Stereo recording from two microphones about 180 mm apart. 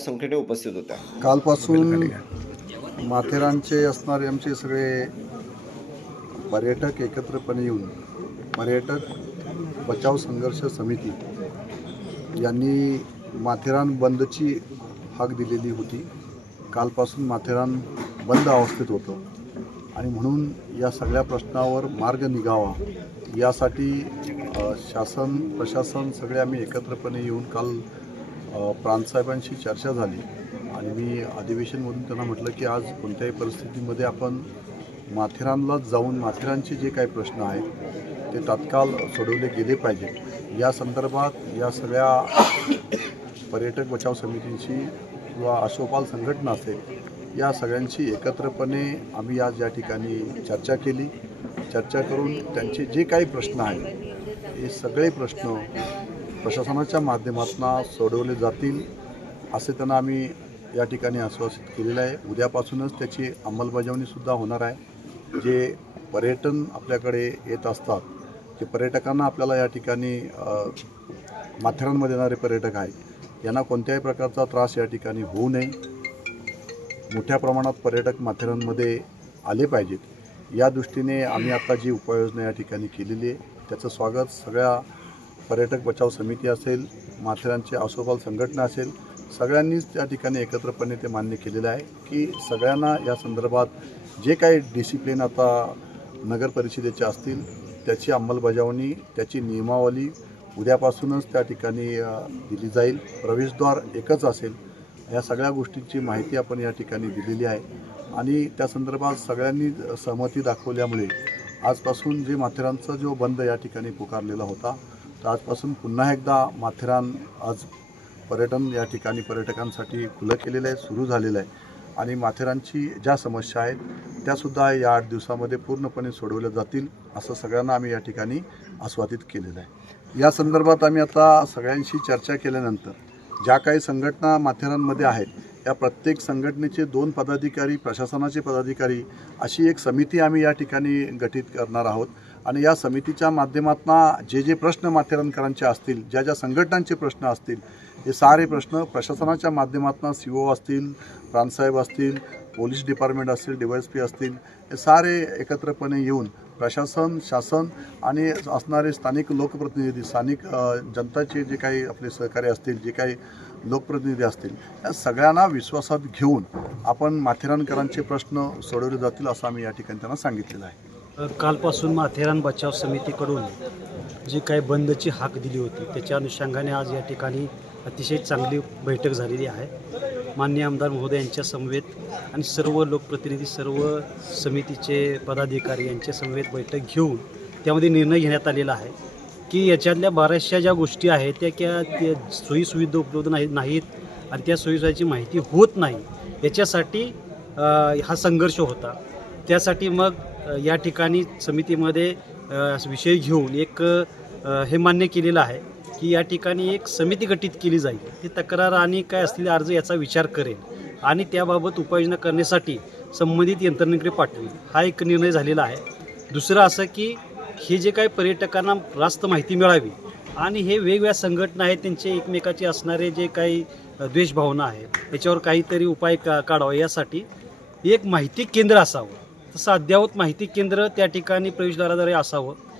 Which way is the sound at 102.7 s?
5° right (ahead or behind).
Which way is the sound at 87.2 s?
5° right (ahead or behind).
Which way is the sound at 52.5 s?
5° right (ahead or behind).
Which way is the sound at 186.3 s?
5° right (ahead or behind).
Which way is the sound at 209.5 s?
Centre (ahead or behind).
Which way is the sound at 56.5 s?
10° right (ahead or behind).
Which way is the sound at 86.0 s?
10° right (ahead or behind).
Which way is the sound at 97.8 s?
10° right (ahead or behind).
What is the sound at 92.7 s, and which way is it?
Speech, 10° right (ahead or behind).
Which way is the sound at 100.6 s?
10° right (ahead or behind).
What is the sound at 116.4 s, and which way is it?
Speech, 5° right (ahead or behind).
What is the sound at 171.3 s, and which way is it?
A man's voice, centre (ahead or behind).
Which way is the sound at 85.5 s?
25° right (ahead or behind).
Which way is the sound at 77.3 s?
15° right (ahead or behind).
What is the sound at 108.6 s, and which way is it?
A man's voice, 10° right (ahead or behind).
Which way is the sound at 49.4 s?
10° right (ahead or behind).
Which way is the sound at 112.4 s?
10° right (ahead or behind).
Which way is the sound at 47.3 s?
5° right (ahead or behind).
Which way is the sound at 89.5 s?
30° right (ahead or behind).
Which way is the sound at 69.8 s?
5° right (ahead or behind).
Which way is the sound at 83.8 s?
10° right (ahead or behind).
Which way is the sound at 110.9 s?
20° right (ahead or behind).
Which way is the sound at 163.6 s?
Centre (ahead or behind).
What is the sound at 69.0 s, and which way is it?
Speech, 5° right (ahead or behind).